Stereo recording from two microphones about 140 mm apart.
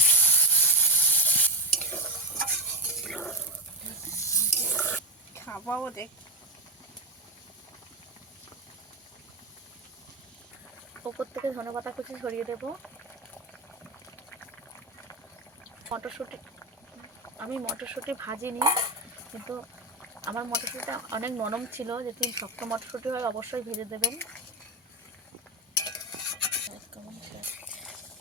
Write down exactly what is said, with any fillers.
খাওয়াও দেখ উপর থেকে ধনেপাতা কুচি ছড়িয়ে দেব মটরশুঁটি আমি মটরশুঁটি ভাজিনি কিন্তু আমার মটরশুঁটিটা অনেক নরম ছিল যদি শক্ত মটরশুঁটি হয় অবশ্যই ভেজে দেবেন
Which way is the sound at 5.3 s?
15° left (ahead or behind).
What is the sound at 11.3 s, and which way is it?
Speech, 15° right (ahead or behind).